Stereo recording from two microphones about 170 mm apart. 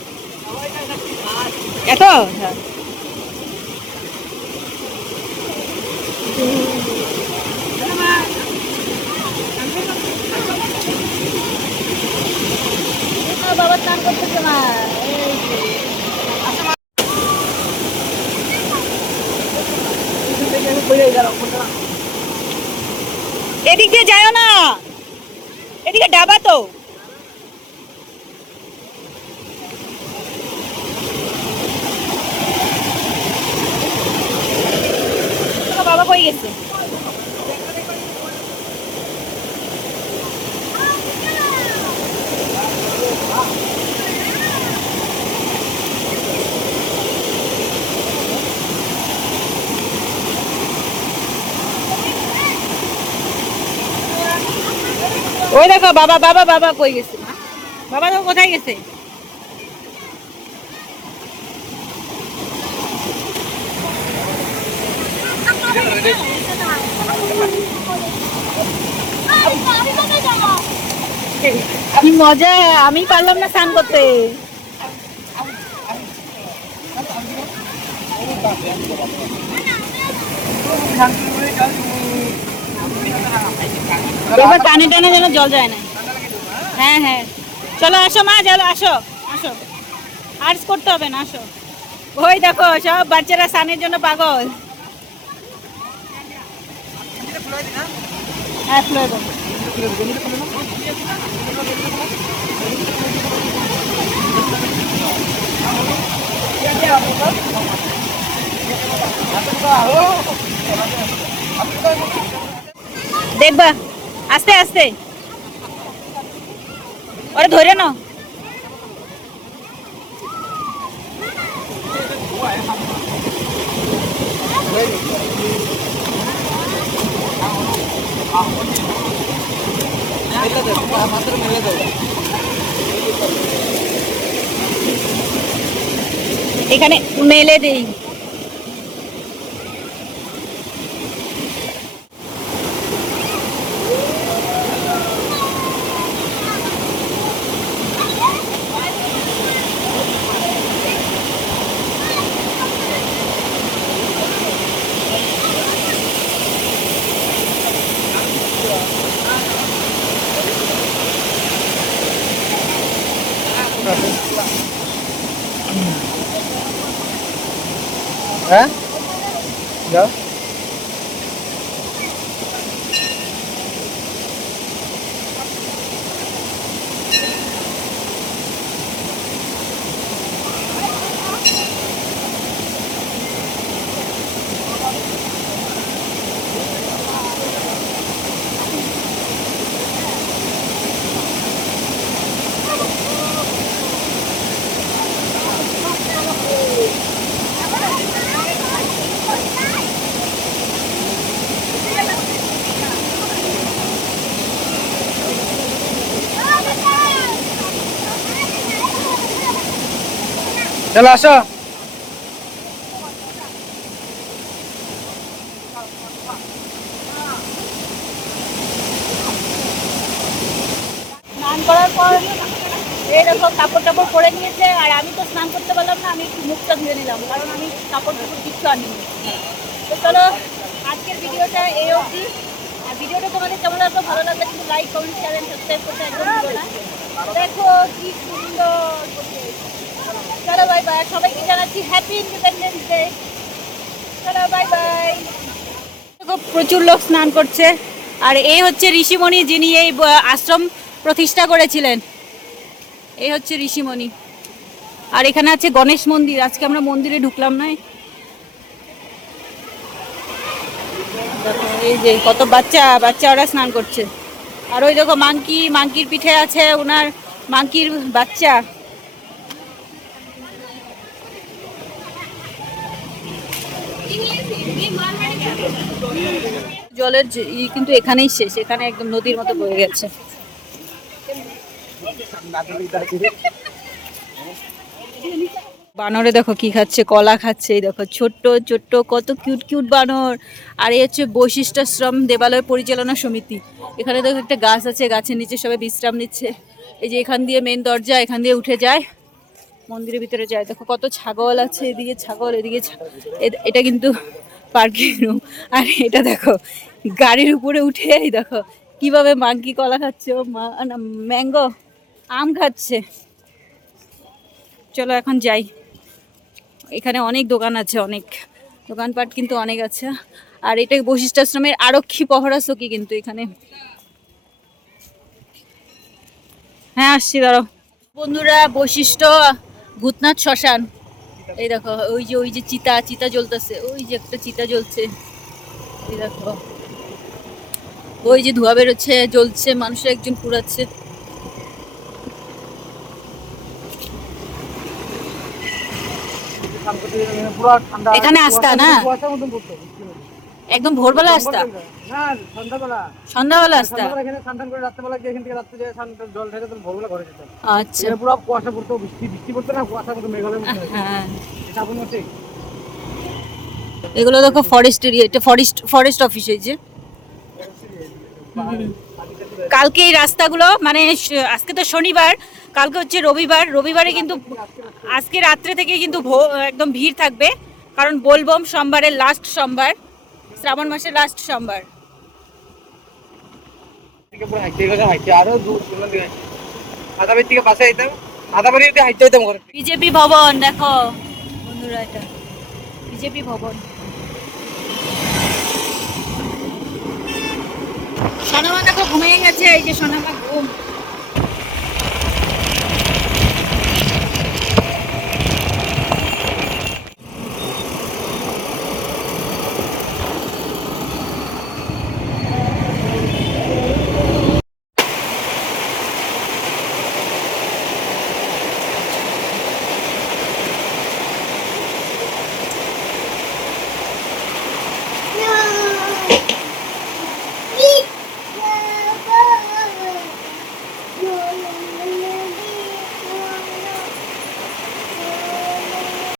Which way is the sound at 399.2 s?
10° left (ahead or behind).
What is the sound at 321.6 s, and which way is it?
Speech, 5° right (ahead or behind).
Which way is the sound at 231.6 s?
10° left (ahead or behind).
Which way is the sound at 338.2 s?
Centre (ahead or behind).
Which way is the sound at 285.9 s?
5° right (ahead or behind).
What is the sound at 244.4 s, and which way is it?
Speech, 15° left (ahead or behind).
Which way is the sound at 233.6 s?
10° left (ahead or behind).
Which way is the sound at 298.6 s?
5° right (ahead or behind).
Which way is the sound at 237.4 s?
15° left (ahead or behind).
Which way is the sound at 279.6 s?
25° right (ahead or behind).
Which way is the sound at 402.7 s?
Centre (ahead or behind).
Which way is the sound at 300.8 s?
5° left (ahead or behind).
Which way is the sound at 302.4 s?
5° right (ahead or behind).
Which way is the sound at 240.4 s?
20° left (ahead or behind).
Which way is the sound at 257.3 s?
35° left (ahead or behind).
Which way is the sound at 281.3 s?
55° right (ahead or behind).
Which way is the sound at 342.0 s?
5° right (ahead or behind).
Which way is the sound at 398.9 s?
5° right (ahead or behind).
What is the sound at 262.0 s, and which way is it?
Speech, centre (ahead or behind).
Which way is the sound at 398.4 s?
5° left (ahead or behind).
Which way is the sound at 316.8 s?
10° right (ahead or behind).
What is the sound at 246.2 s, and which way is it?
A woman's voice, 15° right (ahead or behind).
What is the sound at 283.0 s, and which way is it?
Speech, 55° right (ahead or behind).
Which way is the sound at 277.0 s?
15° right (ahead or behind).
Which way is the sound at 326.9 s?
10° right (ahead or behind).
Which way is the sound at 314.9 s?
5° right (ahead or behind).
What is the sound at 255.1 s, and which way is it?
Speech, centre (ahead or behind).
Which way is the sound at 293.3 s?
15° left (ahead or behind).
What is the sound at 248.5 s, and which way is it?
Speech, centre (ahead or behind).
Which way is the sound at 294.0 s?
Centre (ahead or behind).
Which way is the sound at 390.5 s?
5° right (ahead or behind).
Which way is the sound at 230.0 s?
10° left (ahead or behind).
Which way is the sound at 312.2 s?
5° right (ahead or behind).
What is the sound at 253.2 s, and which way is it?
Speech, 5° right (ahead or behind).